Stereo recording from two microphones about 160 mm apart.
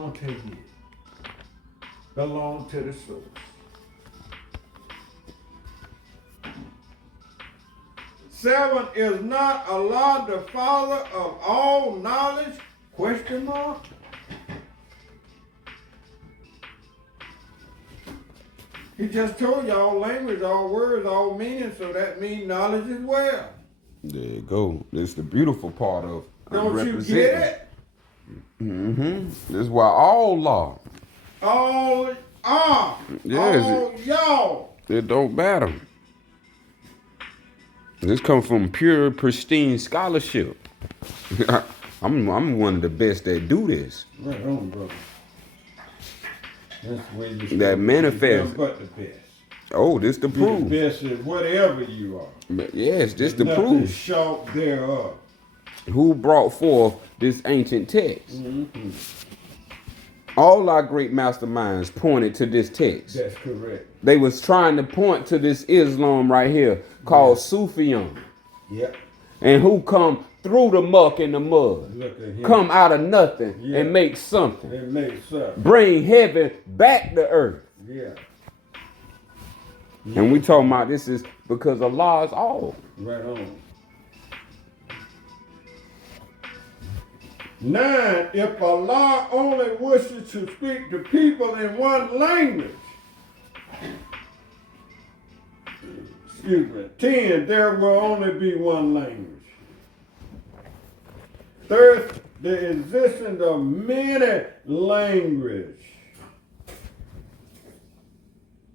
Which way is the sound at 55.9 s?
15° left (ahead or behind).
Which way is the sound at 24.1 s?
45° left (ahead or behind).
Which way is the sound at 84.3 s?
5° left (ahead or behind).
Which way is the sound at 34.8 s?
5° left (ahead or behind).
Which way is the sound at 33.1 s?
10° left (ahead or behind).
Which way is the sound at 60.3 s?
20° left (ahead or behind).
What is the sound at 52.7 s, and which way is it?
Speech, 25° left (ahead or behind).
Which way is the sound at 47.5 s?
20° left (ahead or behind).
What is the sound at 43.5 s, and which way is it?
Speech, 20° left (ahead or behind).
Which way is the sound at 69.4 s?
10° left (ahead or behind).